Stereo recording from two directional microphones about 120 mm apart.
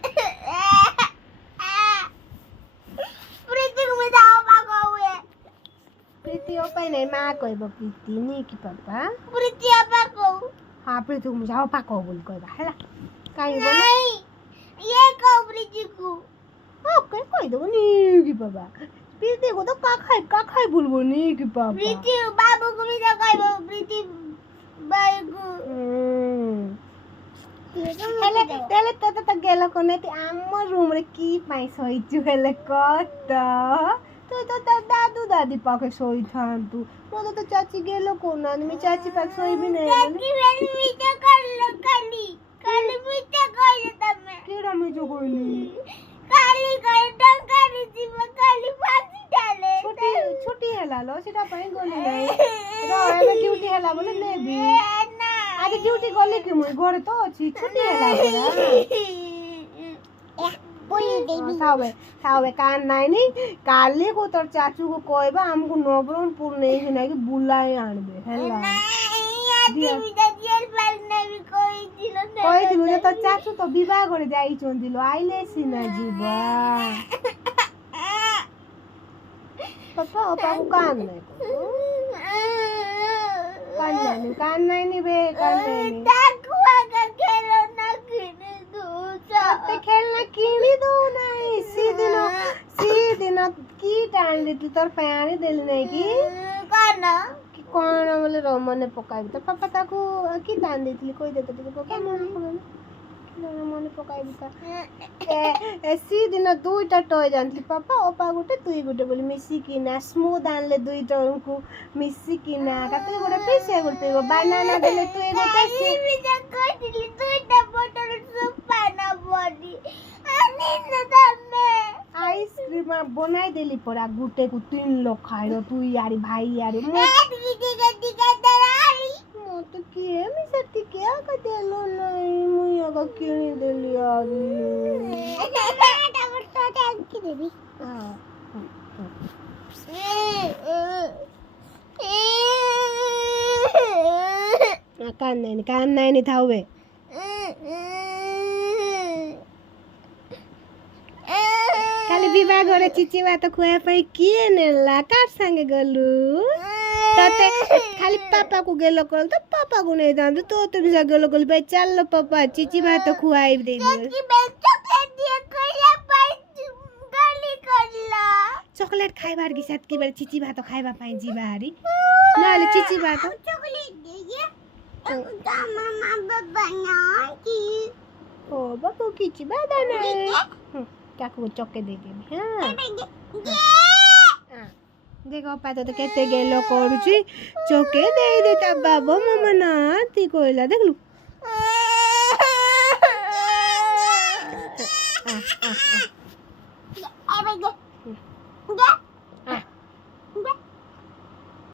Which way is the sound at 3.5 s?
15° right (ahead or behind).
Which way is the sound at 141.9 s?
65° right (ahead or behind).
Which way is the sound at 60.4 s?
55° right (ahead or behind).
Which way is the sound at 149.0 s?
80° right.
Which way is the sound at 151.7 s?
25° right (ahead or behind).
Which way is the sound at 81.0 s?
20° left (ahead or behind).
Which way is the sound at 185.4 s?
40° right (ahead or behind).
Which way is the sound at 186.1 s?
60° right (ahead or behind).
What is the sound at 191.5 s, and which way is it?
Baby cry, 45° right (ahead or behind).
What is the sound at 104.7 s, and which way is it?
A child's voice, 20° left (ahead or behind).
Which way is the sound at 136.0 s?
60° right (ahead or behind).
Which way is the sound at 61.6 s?
20° left (ahead or behind).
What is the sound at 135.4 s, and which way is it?
Speech, 15° left (ahead or behind).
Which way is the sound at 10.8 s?
10° left (ahead or behind).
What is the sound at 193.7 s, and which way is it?
Cat, 90° left.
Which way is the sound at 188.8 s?
75° right (ahead or behind).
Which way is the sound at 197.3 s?
40° right (ahead or behind).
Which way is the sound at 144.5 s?
50° right (ahead or behind).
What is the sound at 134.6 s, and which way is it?
Dog, 25° left (ahead or behind).